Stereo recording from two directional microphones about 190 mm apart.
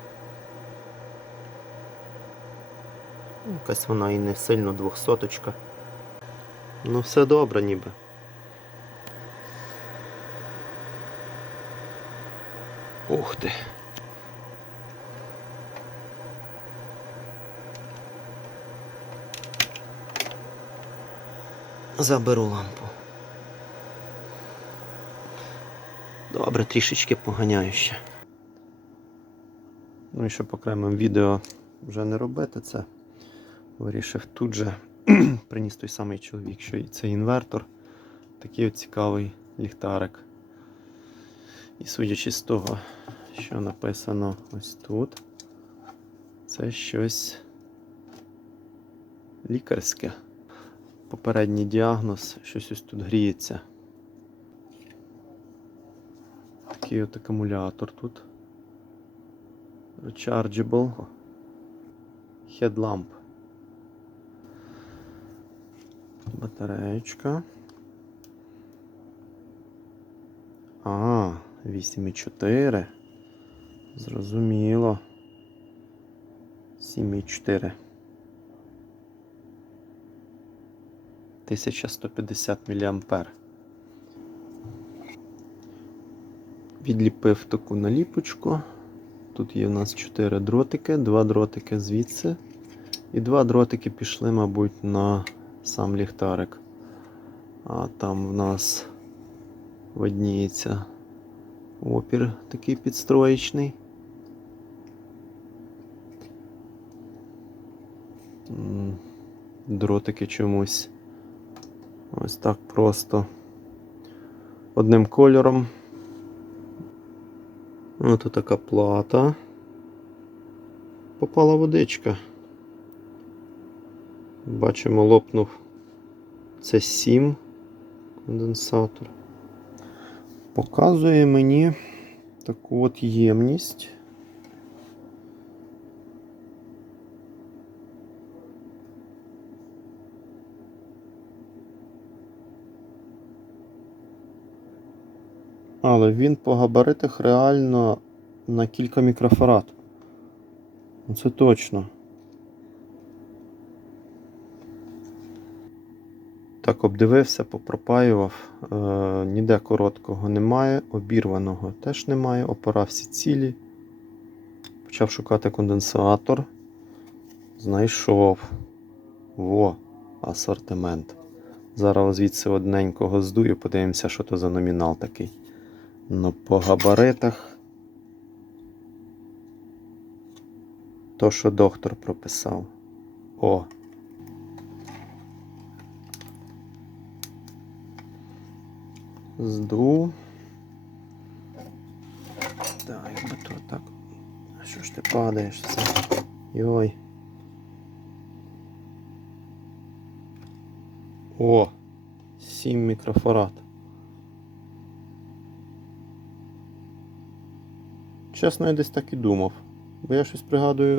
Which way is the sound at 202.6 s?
35° right (ahead or behind).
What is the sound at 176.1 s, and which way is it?
Speech, 30° left (ahead or behind).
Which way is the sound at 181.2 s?
Centre (ahead or behind).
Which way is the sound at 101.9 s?
5° right (ahead or behind).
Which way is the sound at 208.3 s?
25° right (ahead or behind).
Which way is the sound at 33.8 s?
10° right (ahead or behind).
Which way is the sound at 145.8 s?
35° right (ahead or behind).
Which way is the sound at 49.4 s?
Centre (ahead or behind).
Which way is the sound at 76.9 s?
15° right (ahead or behind).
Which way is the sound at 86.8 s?
5° right (ahead or behind).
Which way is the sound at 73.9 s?
15° right (ahead or behind).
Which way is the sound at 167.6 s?
10° left (ahead or behind).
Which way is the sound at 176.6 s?
15° left (ahead or behind).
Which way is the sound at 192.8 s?
10° right (ahead or behind).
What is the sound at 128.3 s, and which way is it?
Speech, 5° left (ahead or behind).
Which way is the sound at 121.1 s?
Centre (ahead or behind).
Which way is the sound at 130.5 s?
30° right (ahead or behind).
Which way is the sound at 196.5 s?
30° right (ahead or behind).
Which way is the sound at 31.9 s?
15° right (ahead or behind).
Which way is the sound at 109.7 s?
5° right (ahead or behind).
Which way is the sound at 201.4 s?
45° right (ahead or behind).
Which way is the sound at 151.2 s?
40° right (ahead or behind).